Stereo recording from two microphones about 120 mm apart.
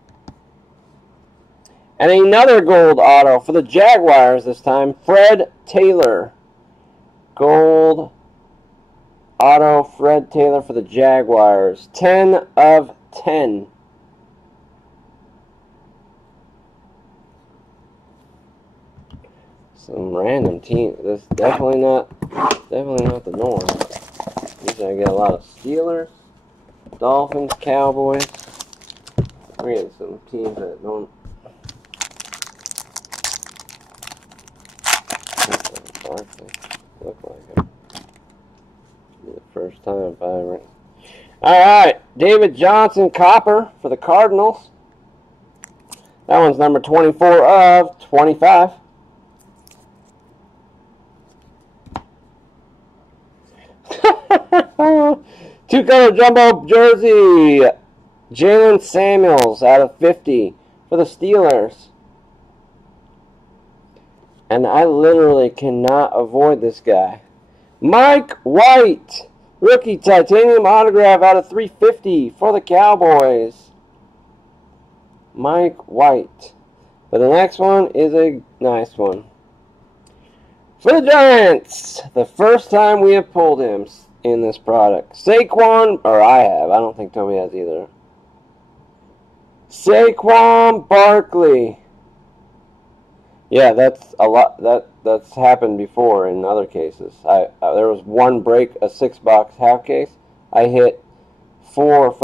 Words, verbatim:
And another gold auto for the Jaguars this time. Fred Taylor. Gold auto Fred Taylor for the Jaguars. ten of ten. Some random team. That's definitely not definitely not the norm. Usually I get a lot of Steelers, Dolphins, Cowboys. We're getting some teams that don't. Look like it. The first time if I ever. Alright, David Johnson Copper for the Cardinals. That one's number twenty-four of twenty-five. Two color jumbo jersey. Jalen Samuels out of fifty for the Steelers. And I literally cannot avoid this guy. Mike White. Rookie titanium autograph out of three fifty for the Cowboys. Mike White. But the next one is a nice one. For the Giants. The first time we have pulled him in this product. Saquon, or I have. I don't think Toby has either. Saquon Barkley. Yeah, that's a lot. That that's happened before in other cases. I uh, there was one break, a six box half case. I hit four or five.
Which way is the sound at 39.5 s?
Centre (ahead or behind).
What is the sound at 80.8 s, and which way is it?
Speech, centre (ahead or behind).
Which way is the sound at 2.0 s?
5° left (ahead or behind).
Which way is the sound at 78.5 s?
15° left (ahead or behind).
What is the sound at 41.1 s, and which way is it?
A man's voice, centre (ahead or behind).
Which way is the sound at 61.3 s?
5° right (ahead or behind).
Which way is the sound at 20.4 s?
Centre (ahead or behind).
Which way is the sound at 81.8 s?
Centre (ahead or behind).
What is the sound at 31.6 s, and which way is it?
Crumpling, 5° right (ahead or behind).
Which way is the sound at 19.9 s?
10° left (ahead or behind).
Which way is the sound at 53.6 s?
Centre (ahead or behind).